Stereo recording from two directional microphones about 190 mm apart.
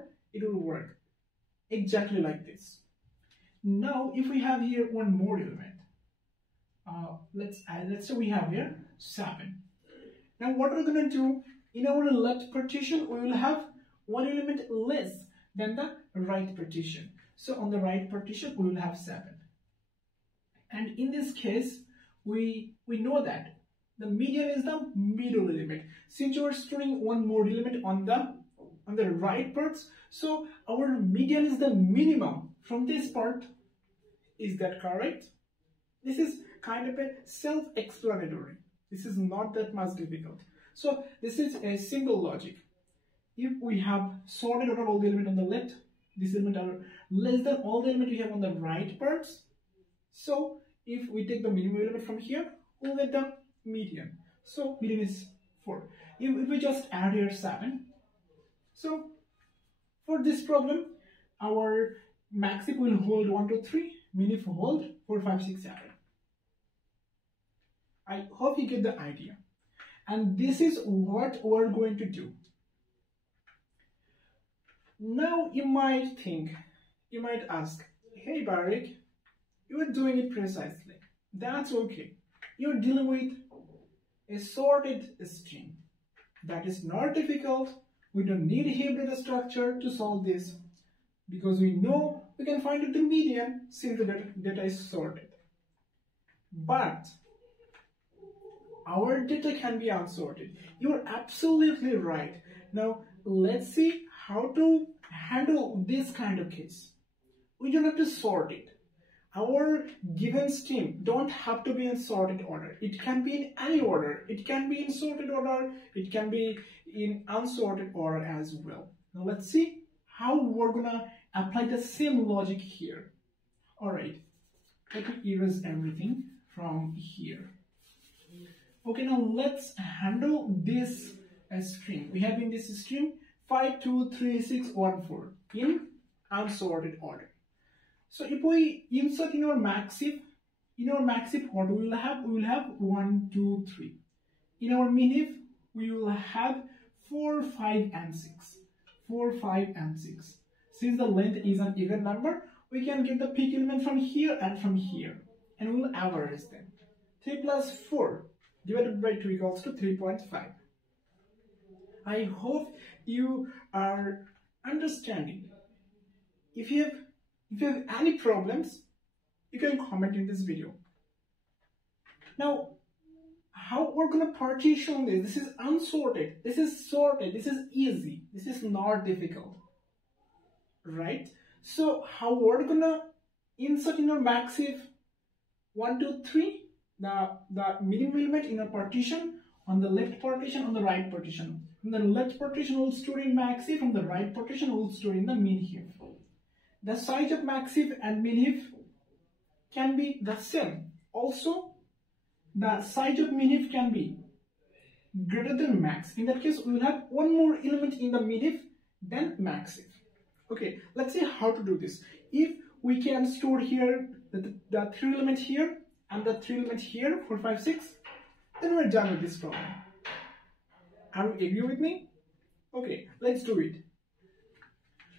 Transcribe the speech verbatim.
it will work exactly like this. Now, if we have here one more element, uh, let's add, let's say we have here seven. Now, what we're going to do in our left partition, we will have one element less than the right partition. So on the right partition, we will have seven. And in this case, we we know that the median is the middle element. Since you are storing one more element on the on the right parts, so our median is the minimum from this part. Is that correct? This is kind of a self-explanatory. This is not that much difficult. So this is a single logic. If we have sorted out all the elements on the left, these elements are less than all the elements we have on the right parts. So if we take the minimum element from here, we'll get the median. So median is four. If, if we just add here seven, so for this problem, our max if will hold one, two, three, min if hold four, five, six, seven. I hope you get the idea. And this is what we're going to do. Now you might think, you might ask, hey Barik, you are doing it precisely. That's okay. You're dealing with a sorted string. That is not difficult. We don't need heap data structure to solve this, because we know we can find out the median since the data, data is sorted. But our data can be unsorted. You are absolutely right. Now let's see how to handle this kind of case. We don't have to sort it. Our given stream don't have to be in sorted order. It can be in any order. It can be in sorted order. It can be in unsorted order as well. Now let's see how we're gonna apply the same logic here. All right, let me erase everything from here. Okay, now let's handle this uh, stream. We have in this stream five, two, three, six, one, four in unsorted order. So if we insert in our maxif, in our maxif, what we will have? We will have one, two, three. In our minif, we will have four, five, and six. four, five, and six. Since the length is an even number, we can get the peak element from here and from here, and we will average them. three plus four divided by two equals to three point five. I hope you are understanding. If you have If you have any problems, you can comment in this video. Now, how we're going to partition this? This is unsorted. This is sorted. This is easy. This is not difficult. Right? So, how we're going to insert in our maxif one, two, three, the, the minimum element in a partition, on the left partition, on the right partition. From the left partition, we'll store in maxif. From the right partition, we'll store in the minif. The size of maxif and minif can be the same. Also, the size of minif can be greater than max. In that case, we will have one more element in the minif than maxif. Okay, let's see how to do this. If we can store here the, the three element here and the three element here, four, five, six, then we're done with this problem. Are you agree with me? Okay, let's do it.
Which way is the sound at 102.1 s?
15° left (ahead or behind).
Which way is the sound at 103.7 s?
10° left (ahead or behind).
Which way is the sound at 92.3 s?
10° left (ahead or behind).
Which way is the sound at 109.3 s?
15° left (ahead or behind).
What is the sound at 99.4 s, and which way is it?
Speech, 15° left (ahead or behind).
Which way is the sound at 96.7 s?
15° left (ahead or behind).